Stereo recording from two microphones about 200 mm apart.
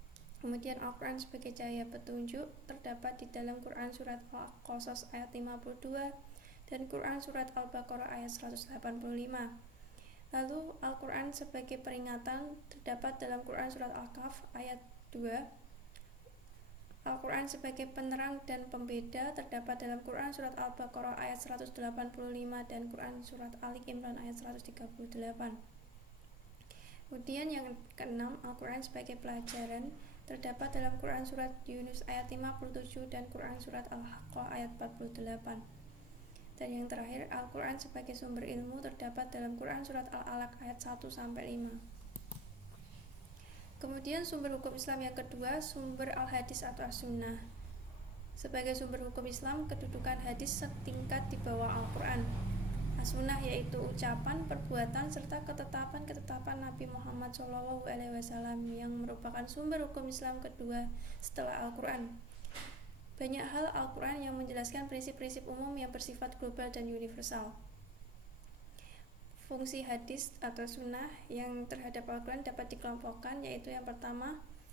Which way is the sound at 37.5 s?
45° right (ahead or behind).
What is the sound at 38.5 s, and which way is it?
A woman's voice, 45° right (ahead or behind).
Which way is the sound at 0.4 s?
45° right (ahead or behind).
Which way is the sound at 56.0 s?
45° right (ahead or behind).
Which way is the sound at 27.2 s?
45° right (ahead or behind).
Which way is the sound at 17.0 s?
50° right (ahead or behind).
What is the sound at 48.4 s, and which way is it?
A woman's voice, 45° right (ahead or behind).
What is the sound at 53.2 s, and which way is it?
A woman's voice, 45° right (ahead or behind).